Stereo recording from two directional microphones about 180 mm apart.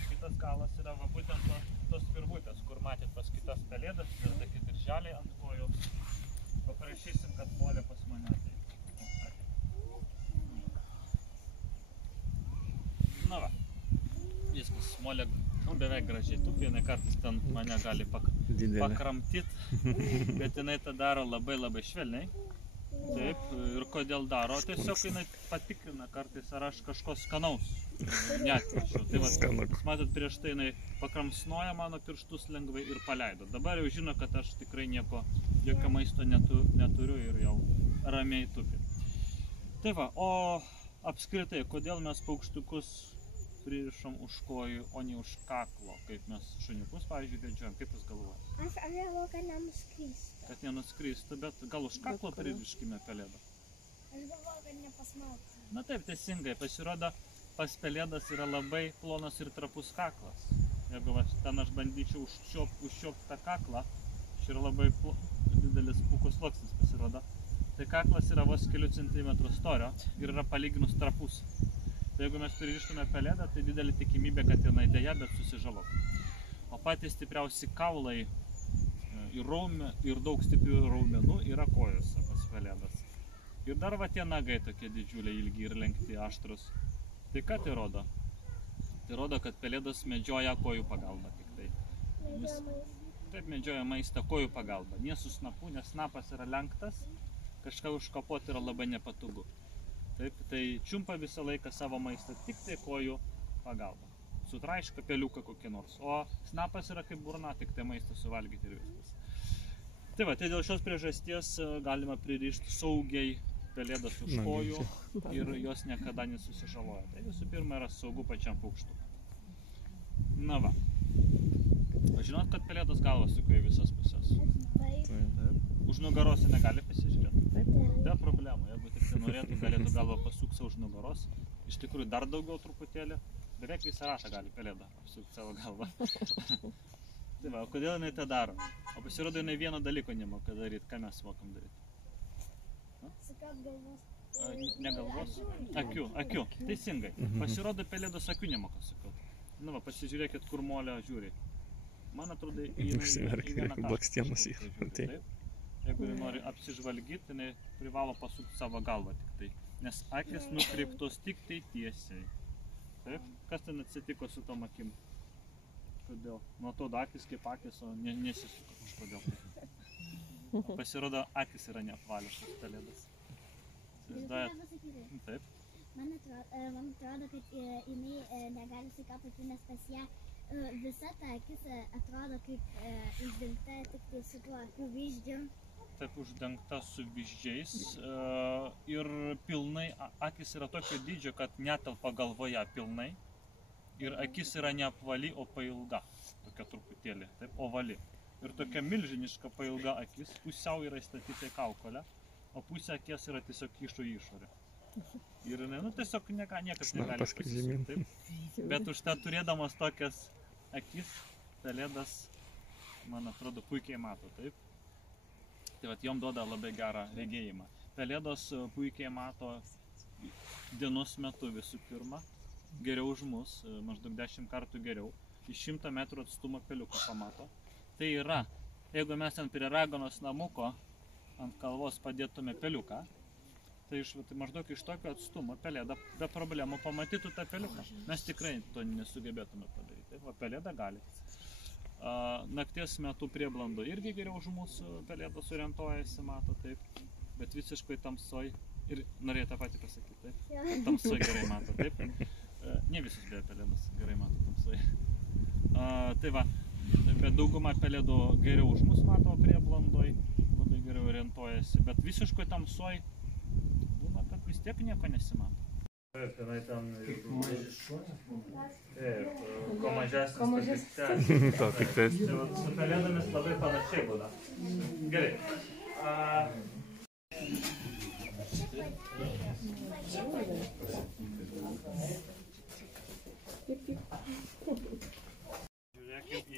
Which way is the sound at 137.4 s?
Centre (ahead or behind).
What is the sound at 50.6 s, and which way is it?
Speech, centre (ahead or behind).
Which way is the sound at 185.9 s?
5° right (ahead or behind).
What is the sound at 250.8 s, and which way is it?
Speech, 5° right (ahead or behind).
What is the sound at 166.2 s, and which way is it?
Speech, 5° left (ahead or behind).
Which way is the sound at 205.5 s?
Centre (ahead or behind).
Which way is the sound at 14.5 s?
5° right (ahead or behind).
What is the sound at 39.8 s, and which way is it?
Speech, 5° right (ahead or behind).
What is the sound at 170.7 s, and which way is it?
Speech, centre (ahead or behind).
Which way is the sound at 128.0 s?
Centre (ahead or behind).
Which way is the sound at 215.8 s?
Centre (ahead or behind).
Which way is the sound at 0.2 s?
Centre (ahead or behind).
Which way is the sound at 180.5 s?
60° left (ahead or behind).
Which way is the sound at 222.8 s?
Centre (ahead or behind).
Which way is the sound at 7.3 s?
5° left (ahead or behind).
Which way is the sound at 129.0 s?
15° right (ahead or behind).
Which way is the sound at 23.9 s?
5° right (ahead or behind).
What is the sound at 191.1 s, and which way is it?
Speech, 5° right (ahead or behind).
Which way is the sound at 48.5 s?
50° left (ahead or behind).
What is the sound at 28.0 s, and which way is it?
Speech, 15° right (ahead or behind).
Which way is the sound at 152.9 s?
10° right (ahead or behind).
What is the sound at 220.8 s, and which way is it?
Speech, centre (ahead or behind).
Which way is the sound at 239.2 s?
5° left (ahead or behind).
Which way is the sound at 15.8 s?
5° right (ahead or behind).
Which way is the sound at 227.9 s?
Centre (ahead or behind).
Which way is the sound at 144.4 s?
Centre (ahead or behind).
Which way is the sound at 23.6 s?
Centre (ahead or behind).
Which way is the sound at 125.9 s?
Centre (ahead or behind).